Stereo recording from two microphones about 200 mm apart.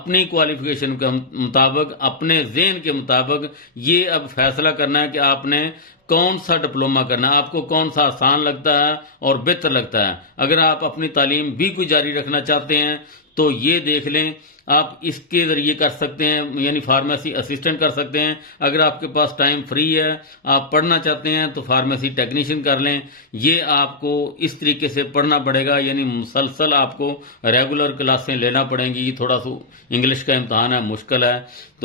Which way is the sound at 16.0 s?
45° left (ahead or behind).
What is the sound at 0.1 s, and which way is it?
A man's voice, 45° left (ahead or behind).